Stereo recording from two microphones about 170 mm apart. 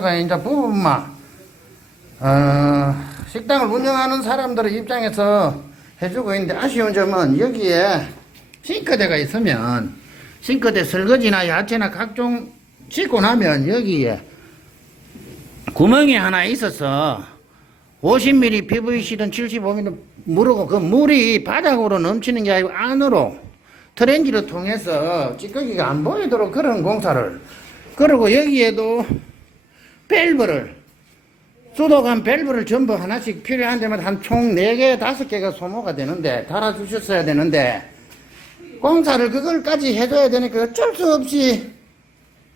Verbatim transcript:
이제 부부 엄마, 어, 식당을 운영하는 사람들의 입장에서 해주고 있는데, 아쉬운 점은 여기에 싱크대가 있으면 싱크대 설거지나 야채나 각종 씻고 나면 여기에 구멍이 하나 있어서 오십 밀리미터 피브이씨든 칠십오 밀리미터 물고 그 물이 바닥으로 넘치는 게 아니고 안으로 트렌치를 통해서 찌꺼기가 안 보이도록 그런 공사를, 그리고 여기에도 밸브를, 수도관 밸브를 전부 하나씩 필요한 데마다 한 총 네 개, 다섯 개가 소모가 되는데, 달아주셨어야 되는데, 공사를 그걸까지 해줘야 되니까 어쩔 수 없이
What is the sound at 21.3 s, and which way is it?
Speech, 10° right (ahead or behind).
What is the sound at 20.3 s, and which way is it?
A man's voice, 25° right (ahead or behind).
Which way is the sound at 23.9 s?
Centre (ahead or behind).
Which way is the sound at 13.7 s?
30° left (ahead or behind).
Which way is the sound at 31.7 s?
Centre (ahead or behind).